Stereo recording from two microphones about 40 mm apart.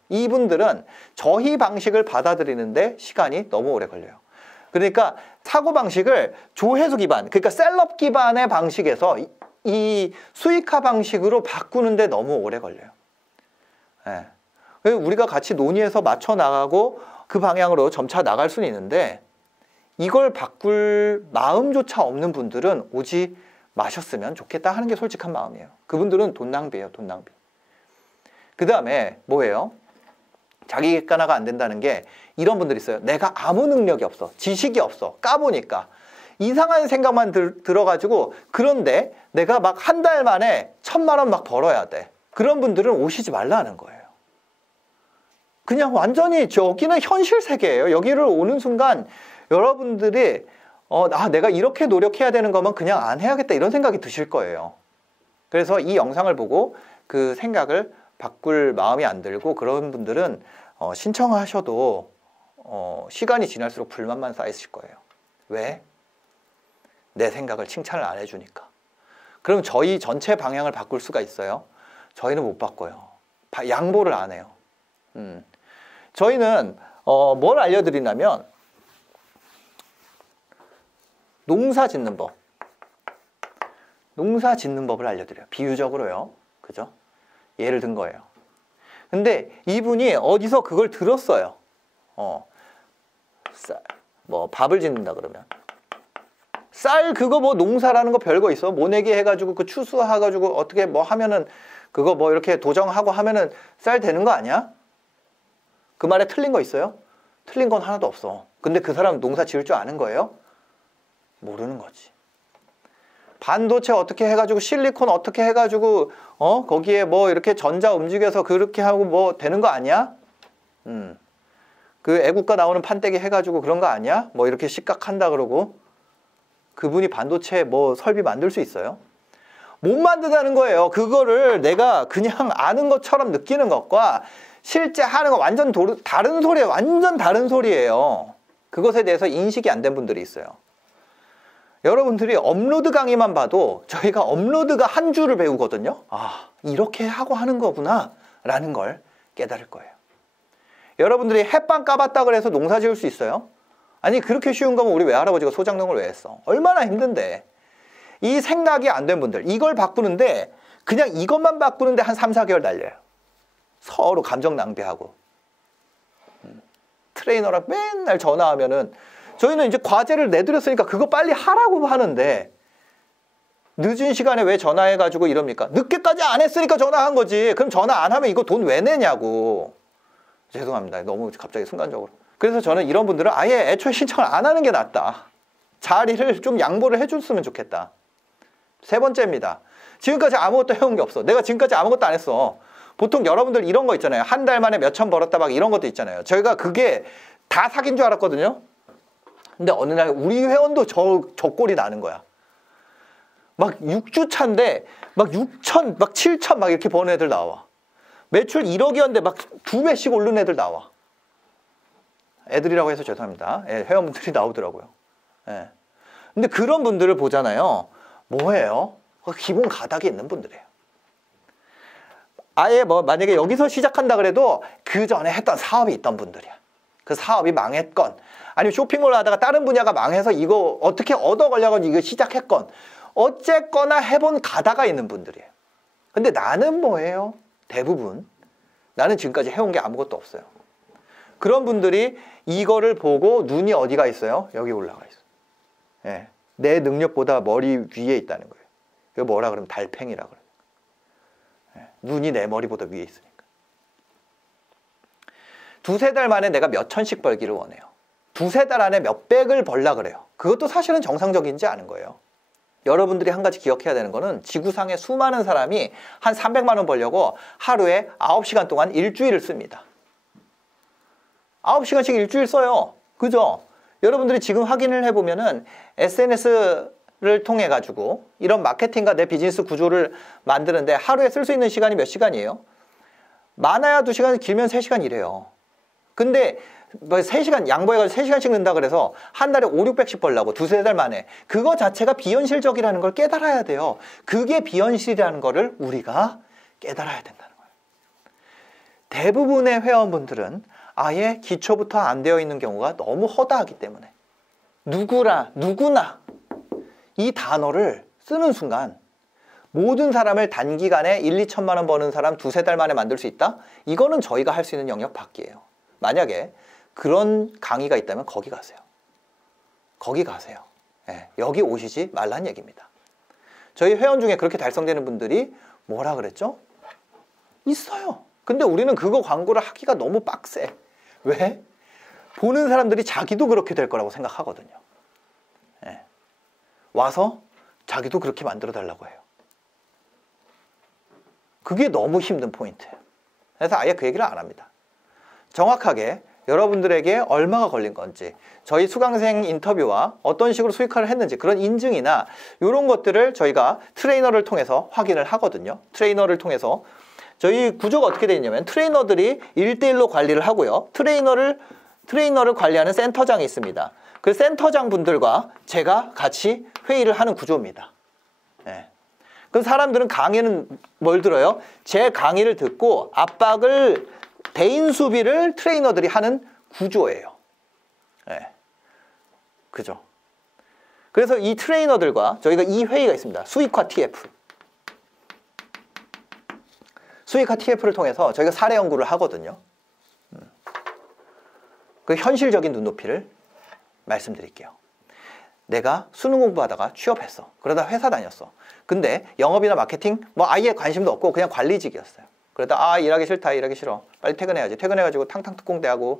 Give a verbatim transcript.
이분들은 저희 방식을 받아들이는데 시간이 너무 오래 걸려요. 그러니까 사고방식을 조회수 기반, 그러니까 셀럽 기반의 방식에서 이 수익화 방식으로 바꾸는데 너무 오래 걸려요. 네. 우리가 같이 논의해서 맞춰 나가고 그 방향으로 점차 나갈 수는 있는데 이걸 바꿀 마음조차 없는 분들은 오지 마셨으면 좋겠다 하는 게 솔직한 마음이에요. 그분들은 돈 낭비예요, 돈 낭비. 그 다음에 뭐예요? 자기 객관화가 안 된다는 게 이런 분들이 있어요. 내가 아무 능력이 없어, 지식이 없어, 까보니까 이상한 생각만 들, 들어가지고 그런데 내가 막 한 달 만에 천만 원 막 벌어야 돼. 그런 분들은 오시지 말라는 거예요. 그냥 완전히 여기는 현실 세계예요. 여기를 오는 순간 여러분들이 어, 아, 내가 이렇게 노력해야 되는 거면 그냥 안 해야겠다 이런 생각이 드실 거예요. 그래서 이 영상을 보고 그 생각을 바꿀 마음이 안 들고 그런 분들은 어, 신청하셔도 어, 시간이 지날수록 불만만 쌓이실 거예요. 왜? 내 생각을 칭찬을 안 해주니까. 그럼 저희 전체 방향을 바꿀 수가 있어요? 저희는 못 바꿔요. 양보를 안 해요. 음. 저희는 어, 뭘 알려드리냐면 농사 짓는 법. 농사 짓는 법을 알려드려요. 비유적으로요. 그죠? 예를 든 거예요. 근데 이분이 어디서 그걸 들었어요. 어, 쌀, 뭐 밥을 짓는다 그러면 쌀 그거 뭐 농사라는 거 별거 있어? 모내기 해가지고 그 추수해가지고 어떻게 뭐 하면은 그거 뭐 이렇게 도정하고 하면은 쌀 되는 거 아니야? 그 말에 틀린 거 있어요? 틀린 건 하나도 없어. 근데 그 사람 농사 지을 줄 아는 거예요? 모르는 거지. 반도체 어떻게 해가지고 실리콘 어떻게 해가지고 어 거기에 뭐 이렇게 전자 움직여서 그렇게 하고 뭐 되는 거 아니야? 음. 그 애국가 나오는 판때기 해가지고 그런 거 아니야? 뭐 이렇게 식각한다 그러고 그분이 반도체 뭐 설비 만들 수 있어요? 못 만든다는 거예요. 그거를 내가 그냥 아는 것처럼 느끼는 것과 실제 하는 거 완전 도르, 다른 소리예요. 완전 다른 소리예요. 그것에 대해서 인식이 안 된 분들이 있어요. 여러분들이 업로드 강의만 봐도 저희가 업로드가 한 줄을 배우거든요. 아, 이렇게 하고 하는 거구나 라는 걸 깨달을 거예요. 여러분들이 햇반 까봤다 그래서 농사 지을 수 있어요? 아니 그렇게 쉬운 거면 우리 외할아버지가 소장농을 왜 했어? 얼마나 힘든데. 이 생각이 안 된 분들 이걸 바꾸는데 그냥 이것만 바꾸는데 한 삼, 사 개월 달려요. 서로 감정 낭비하고 음. 트레이너랑 맨날 전화하면은 저희는 이제 과제를 내드렸으니까 그거 빨리 하라고 하는데 늦은 시간에 왜 전화해가지고 이럽니까? 늦게까지 안 했으니까 전화한 거지. 그럼 전화 안 하면 이거 돈 왜 내냐고. 죄송합니다. 너무 갑자기 순간적으로. 그래서 저는 이런 분들은 아예 애초에 신청을 안 하는 게 낫다. 자리를 좀 양보를 해줬으면 좋겠다. 세 번째입니다. 지금까지 아무것도 해온 게 없어. 내가 지금까지 아무것도 안 했어. 보통 여러분들 이런 거 있잖아요. 한 달 만에 몇천 벌었다 막 이런 것도 있잖아요. 저희가 그게 다 사기인 줄 알았거든요. 근데 어느 날 우리 회원도 저, 저 꼴이 나는 거야. 막 육 주 차인데 막 육천, 막 칠천 막 이렇게 버는 애들 나와. 매출 일억이었는데 막 두 배씩 오른 애들 나와. 애들이라고 해서 죄송합니다. 예, 회원분들이 나오더라고요. 예. 근데 그런 분들을 보잖아요. 뭐예요? 기본 가닥이 있는 분들이에요. 아예 뭐 만약에 여기서 시작한다 그래도 그 전에 했던 사업이 있던 분들이야. 그 사업이 망했건 아니면 쇼핑몰 하다가 다른 분야가 망해서 이거 어떻게 얻어 걸려가지고 이거 시작했건 어쨌거나 해본 가다가 있는 분들이에요. 근데 나는 뭐예요? 대부분 나는 지금까지 해온 게 아무것도 없어요. 그런 분들이 이거를 보고 눈이 어디가 있어요? 여기 올라가 있어요. 예. 내 능력보다 머리 위에 있다는 거예요. 이거 뭐라 그러면 달팽이라 그래요. 예. 눈이 내 머리보다 위에 있으니까. 두세 달 만에 내가 몇 천씩 벌기를 원해요. 두세 달 안에 몇백을 벌라 그래요. 그것도 사실은 정상적인지 않은 거예요. 여러분들이 한 가지 기억해야 되는 거는 지구상에 수많은 사람이 한 삼백만 원 벌려고 하루에 아홉 시간 동안 일주일을 씁니다. 아홉 시간씩 일주일 써요. 그죠? 여러분들이 지금 확인을 해보면은 에스엔에스를 통해 가지고 이런 마케팅과 내 비즈니스 구조를 만드는데 하루에 쓸 수 있는 시간이 몇 시간이에요? 많아야 두 시간, 길면 세 시간 이래요. 근데 뭐 세 시간 양보해가지고 세 시간씩 는다 그래서 한 달에 오륙백씩 벌려고 두세 달 만에 그거 자체가 비현실적이라는 걸 깨달아야 돼요. 그게 비현실이라는 거를 우리가 깨달아야 된다는 거예요. 대부분의 회원분들은 아예 기초부터 안 되어 있는 경우가 너무 허다하기 때문에 누구나 누구나 이 단어를 쓰는 순간 모든 사람을 단기간에 일, 이천만 원 버는 사람 두세 달 만에 만들 수 있다? 이거는 저희가 할 수 있는 영역 밖이에요. 만약에 그런 강의가 있다면 거기 가세요. 거기 가세요. 예, 여기 오시지 말란 얘기입니다. 저희 회원 중에 그렇게 달성되는 분들이 뭐라 그랬죠? 있어요. 근데 우리는 그거 광고를 하기가 너무 빡세. 왜? 보는 사람들이 자기도 그렇게 될 거라고 생각하거든요. 예. 와서 자기도 그렇게 만들어 달라고 해요. 그게 너무 힘든 포인트예요. 그래서 아예 그 얘기를 안 합니다. 정확하게 여러분들에게 얼마가 걸린 건지, 저희 수강생 인터뷰와 어떤 식으로 수익화를 했는지 그런 인증이나 이런 것들을 저희가 트레이너를 통해서 확인을 하거든요. 트레이너를 통해서 저희 구조가 어떻게 되어 있냐면 트레이너들이 일 대 일로 관리를 하고요. 트레이너를, 트레이너를 관리하는 센터장이 있습니다. 그 센터장 분들과 제가 같이 회의를 하는 구조입니다. 네. 그 사람들은 강의는 뭘 들어요? 제 강의를 듣고 압박을 대인 수비를 트레이너들이 하는 구조예요. 네. 그죠? 그래서 이 트레이너들과 저희가 이 회의가 있습니다. 수익화 티에프. 수익화 티에프를 통해서 저희가 사례 연구를 하거든요. 그 현실적인 눈높이를 말씀드릴게요. 내가 수능 공부하다가 취업했어. 그러다 회사 다녔어. 근데 영업이나 마케팅 뭐 아예 관심도 없고 그냥 관리직이었어요. 그러다 아 일하기 싫다 일하기 싫어 빨리 퇴근해야지 퇴근해가지고 탕탕 특공대하고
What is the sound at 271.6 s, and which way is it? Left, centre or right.
Speech, centre.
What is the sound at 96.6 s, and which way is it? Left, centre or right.
Speech, centre.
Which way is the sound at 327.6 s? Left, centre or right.
Centre.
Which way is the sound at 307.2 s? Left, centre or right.
Centre.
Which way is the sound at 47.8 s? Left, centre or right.
Centre.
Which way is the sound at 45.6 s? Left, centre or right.
Centre.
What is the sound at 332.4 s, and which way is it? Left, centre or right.
Speech, centre.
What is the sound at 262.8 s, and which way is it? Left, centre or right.
Speech, centre.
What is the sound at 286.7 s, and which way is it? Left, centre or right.
Speech, centre.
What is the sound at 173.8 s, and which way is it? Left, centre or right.
Speech, centre.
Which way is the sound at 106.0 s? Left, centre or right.
Centre.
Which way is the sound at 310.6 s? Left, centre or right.
Centre.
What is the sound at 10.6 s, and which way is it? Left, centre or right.
A man's voice, centre.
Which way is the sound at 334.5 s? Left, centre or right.
Centre.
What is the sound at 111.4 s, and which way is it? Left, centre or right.
Speech, centre.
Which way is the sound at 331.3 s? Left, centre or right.
Centre.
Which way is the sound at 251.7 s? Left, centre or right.
Centre.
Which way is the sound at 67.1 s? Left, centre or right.
Centre.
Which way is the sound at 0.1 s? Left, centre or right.
Centre.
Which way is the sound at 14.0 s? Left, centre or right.
Centre.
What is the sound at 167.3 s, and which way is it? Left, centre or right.
Speech, centre.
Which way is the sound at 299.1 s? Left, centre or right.
Centre.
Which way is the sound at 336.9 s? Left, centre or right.
Centre.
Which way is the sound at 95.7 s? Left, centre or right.
Centre.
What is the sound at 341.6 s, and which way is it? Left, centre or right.
Speech, centre.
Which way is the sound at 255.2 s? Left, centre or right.
Centre.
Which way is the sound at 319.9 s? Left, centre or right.
Centre.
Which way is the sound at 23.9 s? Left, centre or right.
Centre.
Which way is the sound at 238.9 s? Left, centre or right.
Centre.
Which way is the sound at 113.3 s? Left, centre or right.
Centre.